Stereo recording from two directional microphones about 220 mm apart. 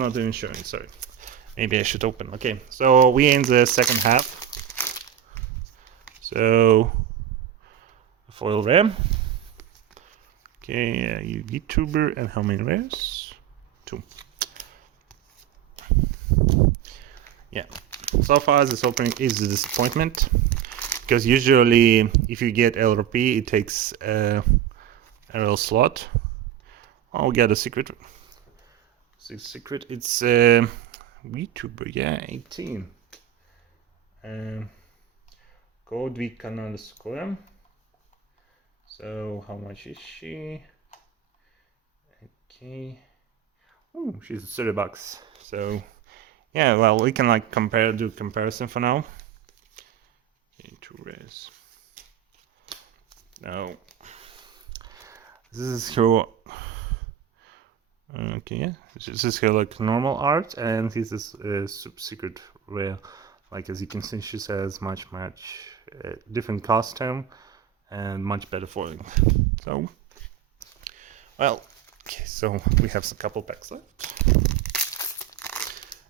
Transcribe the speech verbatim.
not even showing, sorry. Maybe I should open. Okay, so we're in the second half. So, foil rare. Okay, uh, you get tuber and how many rares? Two. Yeah, so far this opening is a disappointment. Because usually if you get L R P, it takes uh, a real slot. Oh, we got a secret. Secret, it's uh, VTuber, yeah, eighteen. Um, Code we cannot score. So how much is she? Okay. Oh, she's thirty bucks. So yeah, well, we can like compare, do comparison for now. Two rares. No. This is her. Okay, yeah. This is her like normal art, and this is a uh, super secret rare. Like as you can see, she says much much uh, different costume and much better foiling. So, well, okay. So we have a couple packs left,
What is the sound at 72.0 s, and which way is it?
Speech, 40° right (ahead or behind).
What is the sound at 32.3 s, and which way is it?
Speech, 25° right (ahead or behind).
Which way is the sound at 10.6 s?
40° right (ahead or behind).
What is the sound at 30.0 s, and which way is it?
Speech, 40° right (ahead or behind).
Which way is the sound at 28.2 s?
20° right (ahead or behind).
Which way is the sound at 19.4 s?
40° right (ahead or behind).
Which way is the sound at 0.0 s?
45° right (ahead or behind).